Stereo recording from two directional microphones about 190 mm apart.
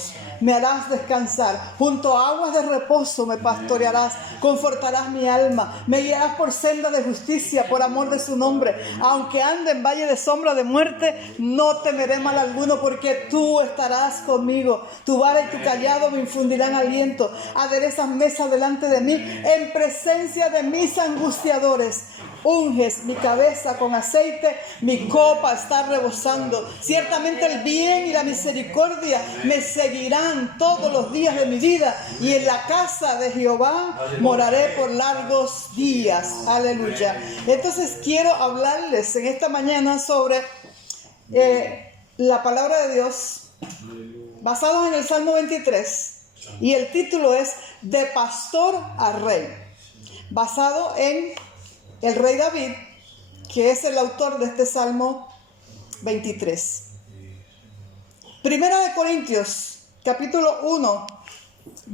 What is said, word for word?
Me harás descansar, junto a aguas de reposo me pastorearás, confortarás mi alma, me guiarás por sendas de justicia, por amor de su nombre. Aunque ande en valle de sombra de muerte, no temeré mal alguno, porque tú estarás conmigo. Tu vara y tu callado me infundirán aliento. Aderezas mesa delante de mí, en presencia de mis angustiadores. Unges mi cabeza con aceite, mi copa está rebosando. Ciertamente el bien y la misericordia me seguirán todos los días de mi vida, y en la casa de Jehová moraré por largos días. Aleluya. Entonces quiero hablarles en esta mañana sobre eh, la palabra de Dios basados en el Salmo veintitrés, y el título es De pastor a rey, basado en el rey David, que es el autor de este Salmo veintitrés. Primera de Corintios, capítulo uno,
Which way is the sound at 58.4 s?
35° left (ahead or behind).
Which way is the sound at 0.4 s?
30° left (ahead or behind).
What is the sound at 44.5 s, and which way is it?
A woman's voice, 30° left (ahead or behind).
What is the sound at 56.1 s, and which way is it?
A woman's voice, 35° left (ahead or behind).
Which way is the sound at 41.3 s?
30° left (ahead or behind).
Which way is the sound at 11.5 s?
15° left (ahead or behind).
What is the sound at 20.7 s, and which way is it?
A woman's voice, 25° left (ahead or behind).